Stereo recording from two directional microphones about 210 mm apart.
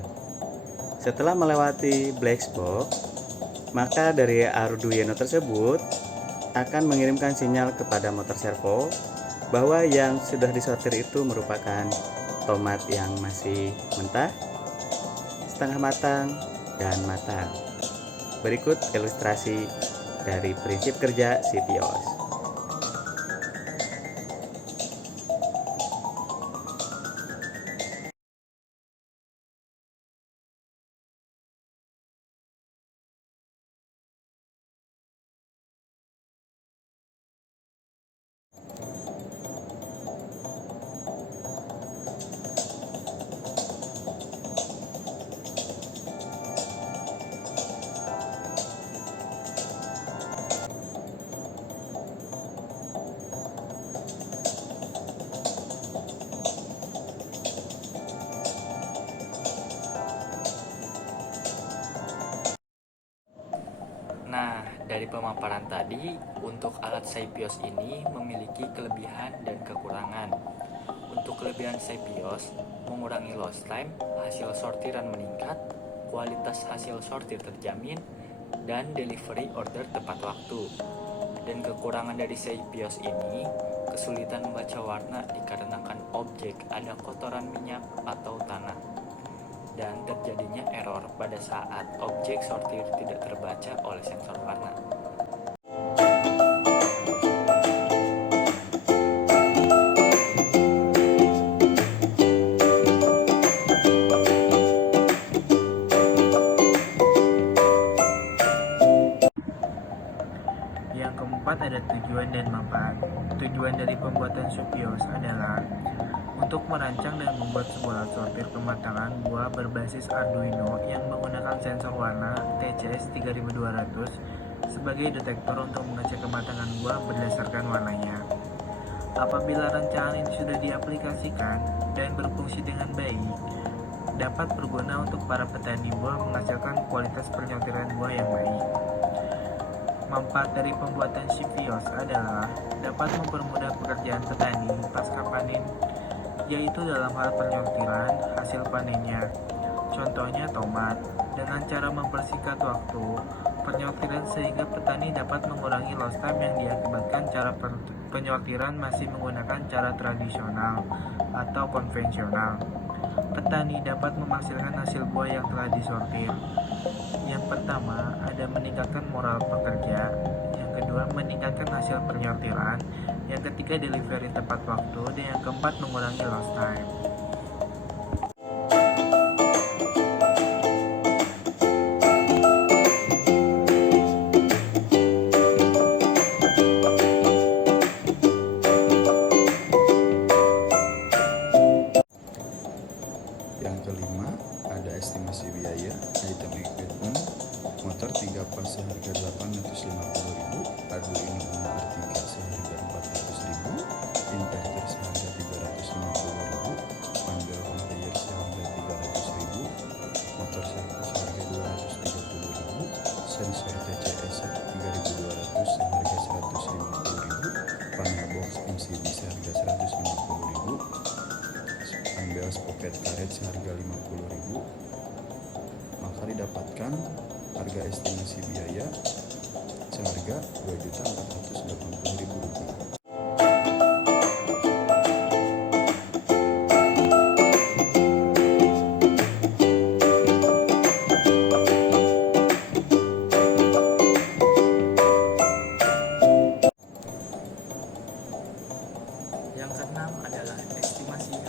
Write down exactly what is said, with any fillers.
Setelah melewati black box, maka dari Arduino tersebut akan mengirimkan sinyal kepada motor servo bahwa yang sudah disortir itu merupakan tomat yang masih mentah, setengah matang, dan matang. Berikut ilustrasi dari prinsip kerja C P O S. Nah, dari pemaparan tadi, untuk alat C P O S ini memiliki kelebihan dan kekurangan. Untuk kelebihan C P O S, mengurangi loss time, hasil sortiran meningkat, kualitas hasil sortir terjamin, dan delivery order tepat waktu. Dan kekurangan dari C P O S ini, kesulitan membaca warna dikarenakan objek ada kotoran minyak atau tanah. Dan terjadinya error pada saat objek sortir tidak terbaca oleh sensor warna. Yang keempat ada tujuan dan manfaat. Tujuan dari pembuatan C P O S adalah untuk merancang dan membuat sebuah alat sortir kematangan buah berbasis Arduino yang menggunakan sensor warna T C S tiga ribu dua ratus sebagai detektor untuk mengecek kematangan buah berdasarkan warnanya. Apabila rancangan ini sudah diaplikasikan dan berfungsi dengan baik, dapat berguna untuk para petani buah menghasilkan kualitas penyortiran buah yang baik. Manfaat dari pembuatan C P O S adalah dapat mempermudah pekerjaan petani pasca panen, yaitu dalam hal penyortiran hasil panennya. Contohnya tomat, dengan cara mempersingkat waktu penyortiran sehingga petani dapat mengurangi loss time yang diakibatkan cara penyortiran masih menggunakan cara tradisional atau konvensional. Petani dapat menghasilkan hasil buah yang telah disortir. Yang pertama ada meningkatkan moral pekerja, yang kedua meningkatkan hasil penyortiran, yang ketiga delivery tepat waktu, dan yang keempat mengurangi loss time. Yang kelima ada estimasi biaya item equipment, motor tiga pas seharga delapan ratus lima puluh ribu, Arduino Uno R tiga seharga empat ratus ribu, inverter seharga tiga ratus lima puluh ribu, panel conveyor seharga tiga ratus ribu, motor servo seharga dua ratus tiga puluh ribu, sensor T C S tiga ribu dua ratus seharga seratus lima puluh ribu, panel box M C B seharga seratus lima puluh ribu, panel pocket karet seharga lima puluh ribu. Maka didapatkan harga estimasi biaya seharga dua juta empat ratus delapan puluh ribu rupiah. Yang keenam adalah estimasi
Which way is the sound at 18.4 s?
Centre (ahead or behind).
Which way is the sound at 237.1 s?
25° left (ahead or behind).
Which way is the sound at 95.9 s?
20° left (ahead or behind).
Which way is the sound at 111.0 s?
15° right (ahead or behind).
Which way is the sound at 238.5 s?
35° left (ahead or behind).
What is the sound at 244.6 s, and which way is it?
Music, 40° left (ahead or behind).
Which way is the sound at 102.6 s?
25° left (ahead or behind).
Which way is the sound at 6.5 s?
Centre (ahead or behind).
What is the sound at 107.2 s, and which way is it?
Music, 40° left (ahead or behind).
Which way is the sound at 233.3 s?
25° left (ahead or behind).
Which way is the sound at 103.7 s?
25° left (ahead or behind).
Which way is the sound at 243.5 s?
25° left (ahead or behind).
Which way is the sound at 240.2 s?
25° left (ahead or behind).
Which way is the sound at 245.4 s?
20° left (ahead or behind).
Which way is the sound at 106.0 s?
25° left (ahead or behind).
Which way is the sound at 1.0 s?
Centre (ahead or behind).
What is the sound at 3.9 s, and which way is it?
Speech, centre (ahead or behind).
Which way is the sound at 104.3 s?
20° left (ahead or behind).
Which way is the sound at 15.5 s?
Centre (ahead or behind).